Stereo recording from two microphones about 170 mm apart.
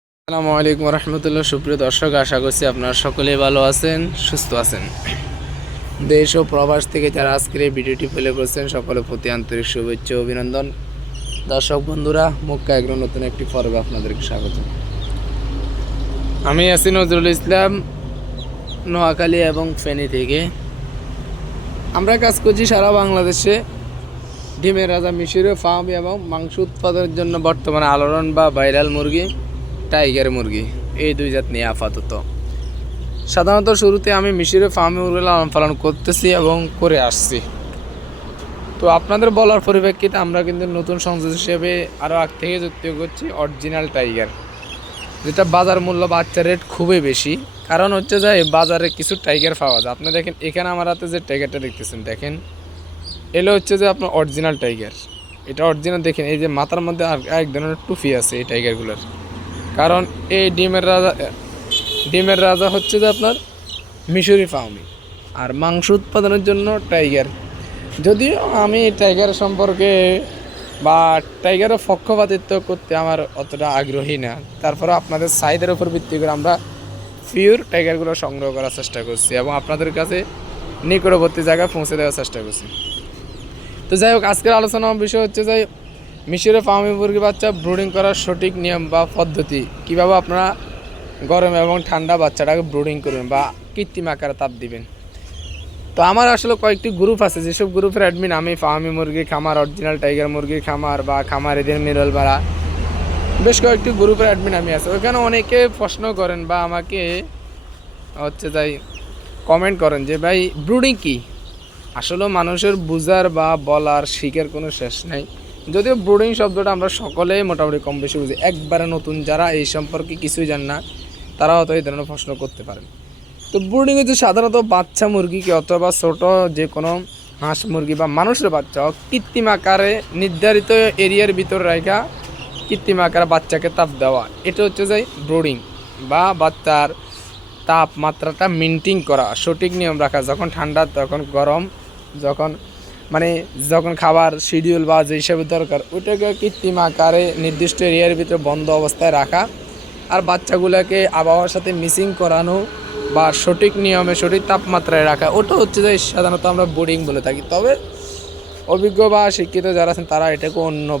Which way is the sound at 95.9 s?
Centre (ahead or behind).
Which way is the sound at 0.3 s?
20° right (ahead or behind).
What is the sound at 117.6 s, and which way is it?
Speech, 20° right (ahead or behind).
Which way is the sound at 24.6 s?
25° right (ahead or behind).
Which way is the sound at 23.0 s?
15° right (ahead or behind).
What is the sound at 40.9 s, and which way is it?
Speech, 60° right (ahead or behind).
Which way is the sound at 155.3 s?
35° right (ahead or behind).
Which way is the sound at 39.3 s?
25° right (ahead or behind).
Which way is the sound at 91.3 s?
20° right (ahead or behind).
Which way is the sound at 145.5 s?
20° right (ahead or behind).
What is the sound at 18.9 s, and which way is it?
Speech, 5° left (ahead or behind).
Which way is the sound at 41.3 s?
20° right (ahead or behind).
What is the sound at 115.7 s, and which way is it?
Speech, 5° left (ahead or behind).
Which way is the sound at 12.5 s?
25° right (ahead or behind).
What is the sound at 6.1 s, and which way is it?
Speech, 30° right (ahead or behind).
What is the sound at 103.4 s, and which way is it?
Speech, 30° right (ahead or behind).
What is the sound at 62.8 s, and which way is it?
Speech, 25° left (ahead or behind).